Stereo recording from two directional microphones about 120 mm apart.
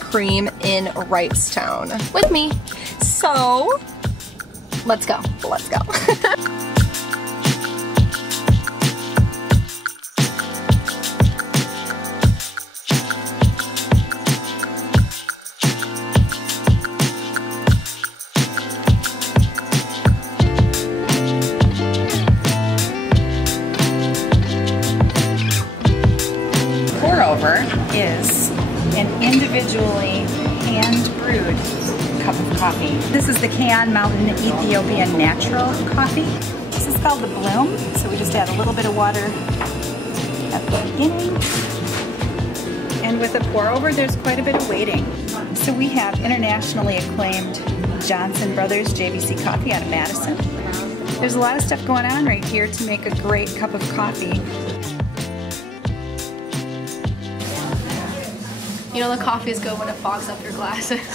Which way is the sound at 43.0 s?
25° left (ahead or behind).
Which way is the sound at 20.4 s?
Centre (ahead or behind).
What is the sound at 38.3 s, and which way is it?
Speech, 25° left (ahead or behind).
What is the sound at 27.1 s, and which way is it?
Music, 20° left (ahead or behind).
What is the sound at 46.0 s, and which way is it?
Speech, 30° left (ahead or behind).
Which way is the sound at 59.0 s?
5° left (ahead or behind).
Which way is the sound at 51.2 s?
30° left (ahead or behind).